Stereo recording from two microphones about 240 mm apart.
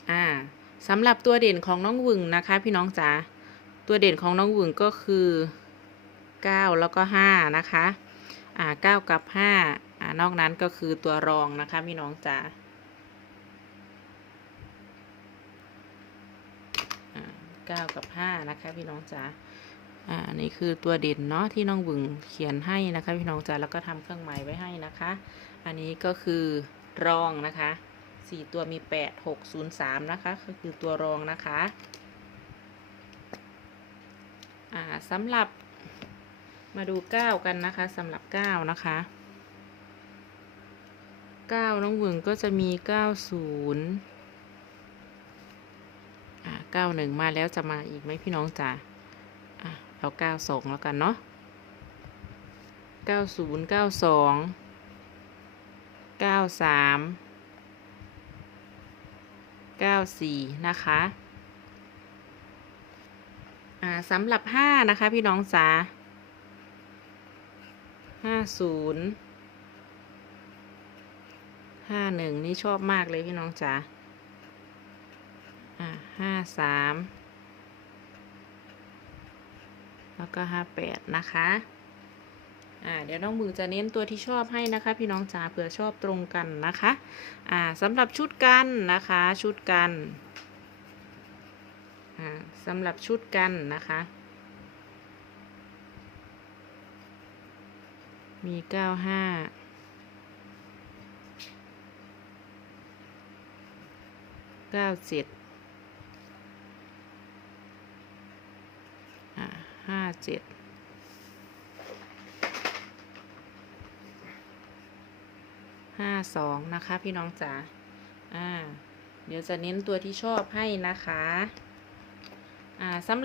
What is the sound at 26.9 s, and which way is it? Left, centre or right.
Speech, left.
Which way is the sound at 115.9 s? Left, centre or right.
Left.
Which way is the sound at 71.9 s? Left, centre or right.
Left.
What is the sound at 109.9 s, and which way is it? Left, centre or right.
Speech, left.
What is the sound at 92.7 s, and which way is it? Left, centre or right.
Speech, left.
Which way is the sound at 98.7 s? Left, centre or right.
Left.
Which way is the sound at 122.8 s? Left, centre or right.
Left.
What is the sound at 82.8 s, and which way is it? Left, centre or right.
Speech, left.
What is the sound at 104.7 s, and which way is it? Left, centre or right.
A woman's voice, left.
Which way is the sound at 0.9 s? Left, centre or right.
Left.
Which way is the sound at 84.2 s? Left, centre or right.
Left.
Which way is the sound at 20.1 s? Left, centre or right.
Left.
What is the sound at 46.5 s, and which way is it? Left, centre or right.
Speech, left.